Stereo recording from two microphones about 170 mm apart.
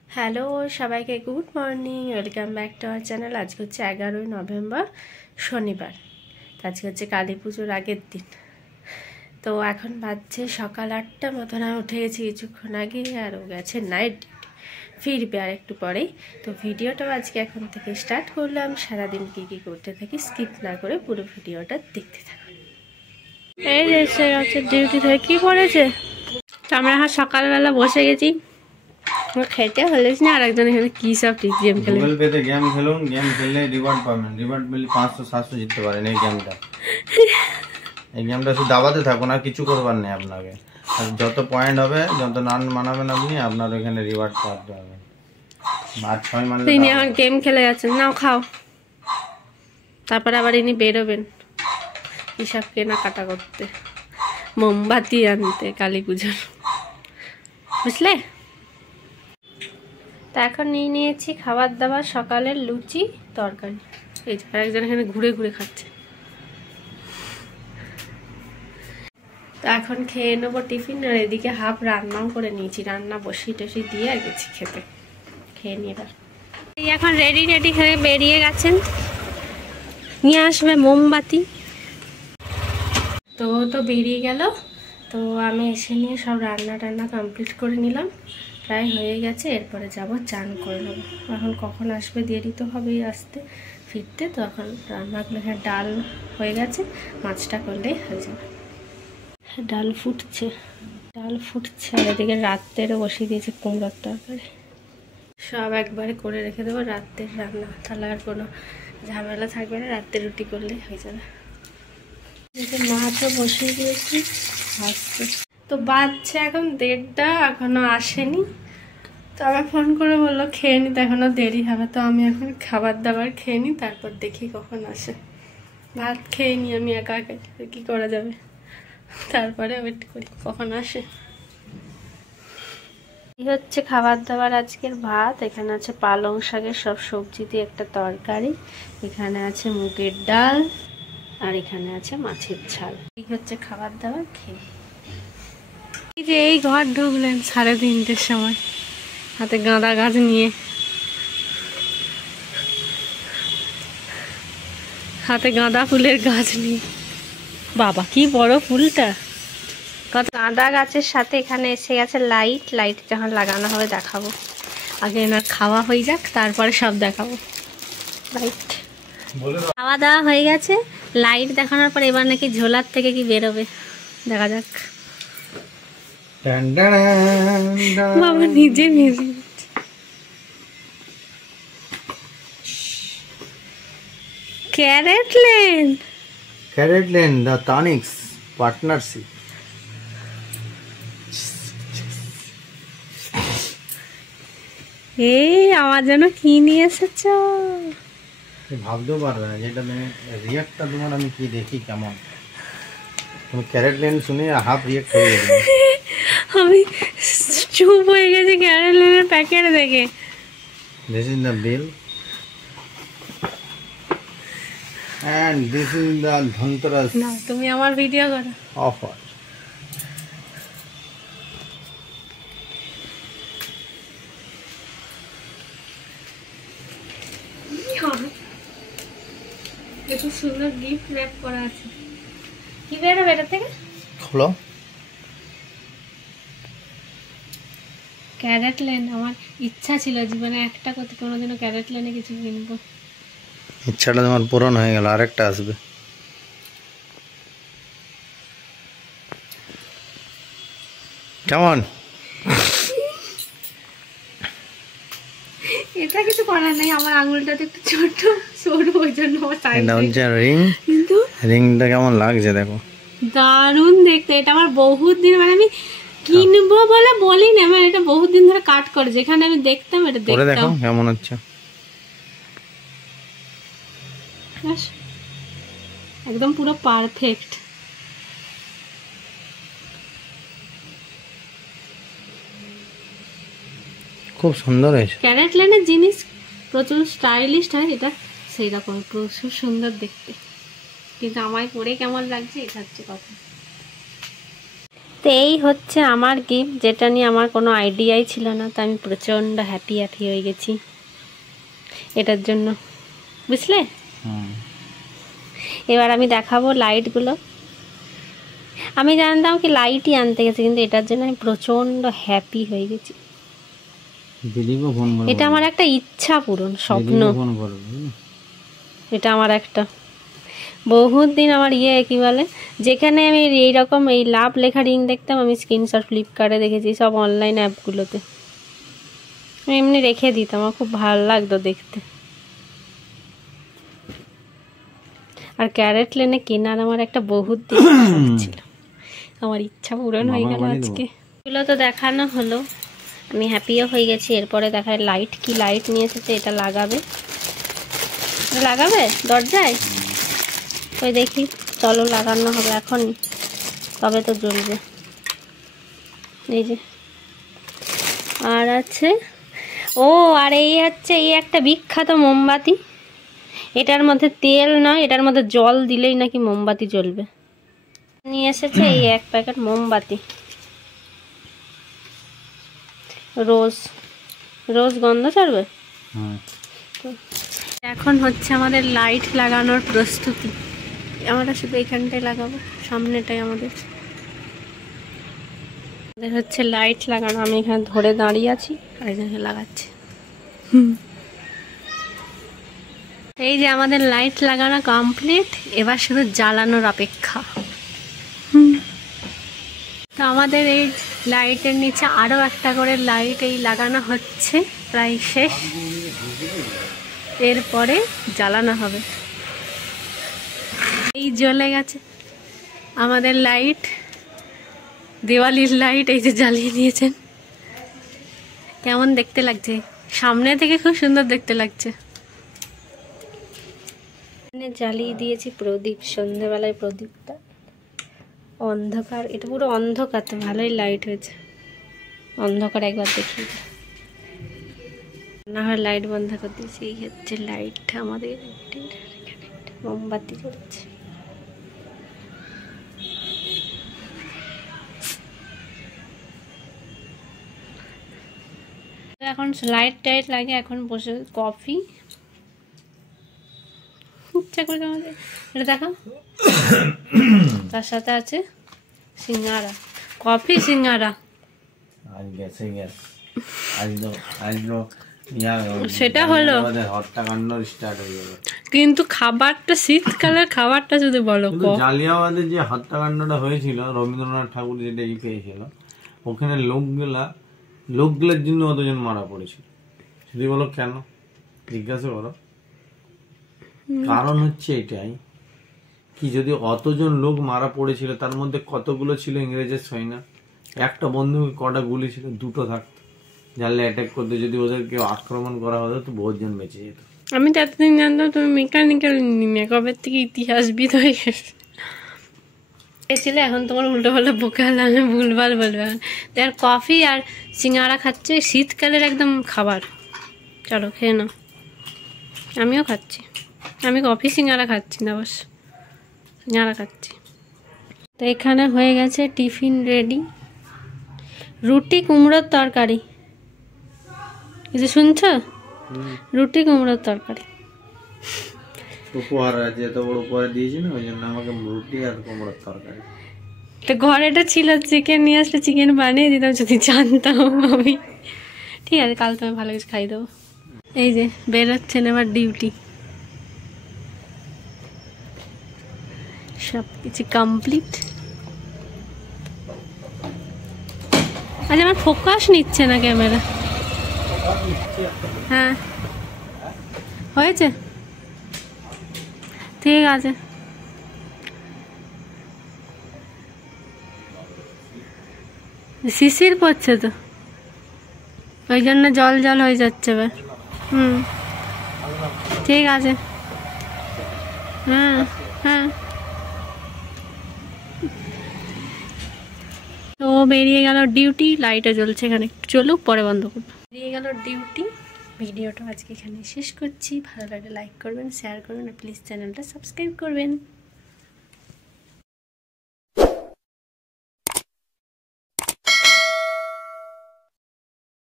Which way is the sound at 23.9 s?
5° left (ahead or behind).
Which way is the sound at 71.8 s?
10° right (ahead or behind).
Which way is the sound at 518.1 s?
Centre (ahead or behind).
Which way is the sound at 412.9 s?
10° left (ahead or behind).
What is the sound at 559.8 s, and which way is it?
A woman's voice, 5° right (ahead or behind).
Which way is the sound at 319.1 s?
5° left (ahead or behind).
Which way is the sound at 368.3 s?
5° left (ahead or behind).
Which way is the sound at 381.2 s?
10° left (ahead or behind).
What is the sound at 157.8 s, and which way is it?
Speech, centre (ahead or behind).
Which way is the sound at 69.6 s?
10° right (ahead or behind).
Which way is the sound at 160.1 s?
5° left (ahead or behind).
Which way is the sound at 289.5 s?
25° right (ahead or behind).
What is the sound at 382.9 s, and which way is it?
Speech, 10° left (ahead or behind).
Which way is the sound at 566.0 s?
10° right (ahead or behind).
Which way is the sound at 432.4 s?
10° left (ahead or behind).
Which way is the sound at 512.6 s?
Centre (ahead or behind).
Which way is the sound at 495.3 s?
35° right (ahead or behind).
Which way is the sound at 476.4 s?
35° right (ahead or behind).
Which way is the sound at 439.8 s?
10° left (ahead or behind).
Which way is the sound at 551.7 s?
5° left (ahead or behind).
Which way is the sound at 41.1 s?
10° right (ahead or behind).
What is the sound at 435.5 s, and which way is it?
Speech, 5° right (ahead or behind).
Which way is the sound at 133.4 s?
Centre (ahead or behind).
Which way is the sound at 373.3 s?
10° left (ahead or behind).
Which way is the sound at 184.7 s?
5° left (ahead or behind).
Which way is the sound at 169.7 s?
Centre (ahead or behind).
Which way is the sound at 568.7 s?
5° right (ahead or behind).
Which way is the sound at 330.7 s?
10° left (ahead or behind).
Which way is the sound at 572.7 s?
5° left (ahead or behind).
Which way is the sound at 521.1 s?
5° left (ahead or behind).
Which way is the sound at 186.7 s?
5° right (ahead or behind).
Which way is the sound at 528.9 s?
Centre (ahead or behind).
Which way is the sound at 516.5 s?
10° right (ahead or behind).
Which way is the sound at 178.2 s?
10° left (ahead or behind).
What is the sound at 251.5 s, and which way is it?
A woman's voice, 10° right (ahead or behind).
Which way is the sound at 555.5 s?
10° left (ahead or behind).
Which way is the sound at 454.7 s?
10° left (ahead or behind).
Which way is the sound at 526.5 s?
5° right (ahead or behind).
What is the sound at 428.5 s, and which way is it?
A woman's voice, 5° left (ahead or behind).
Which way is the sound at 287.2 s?
30° right (ahead or behind).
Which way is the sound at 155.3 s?
Centre (ahead or behind).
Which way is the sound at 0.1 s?
10° right (ahead or behind).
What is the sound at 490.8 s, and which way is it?
Speech, 25° right (ahead or behind).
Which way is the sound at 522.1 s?
Centre (ahead or behind).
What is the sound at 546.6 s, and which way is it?
Speech, 5° left (ahead or behind).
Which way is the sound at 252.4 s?
5° right (ahead or behind).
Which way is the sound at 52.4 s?
10° left (ahead or behind).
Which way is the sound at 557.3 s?
15° left (ahead or behind).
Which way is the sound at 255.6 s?
10° right (ahead or behind).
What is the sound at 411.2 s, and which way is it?
A woman's voice, 10° left (ahead or behind).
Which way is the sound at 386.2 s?
Centre (ahead or behind).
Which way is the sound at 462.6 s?
20° right (ahead or behind).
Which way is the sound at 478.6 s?
30° right (ahead or behind).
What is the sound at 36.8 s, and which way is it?
Speech, 10° left (ahead or behind).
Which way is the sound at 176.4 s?
25° right (ahead or behind).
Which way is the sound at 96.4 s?
10° right (ahead or behind).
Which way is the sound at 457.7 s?
15° left (ahead or behind).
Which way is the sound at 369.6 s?
20° left (ahead or behind).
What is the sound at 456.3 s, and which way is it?
Throat clearing, 65° right (ahead or behind).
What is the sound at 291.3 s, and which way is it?
Speech, 10° right (ahead or behind).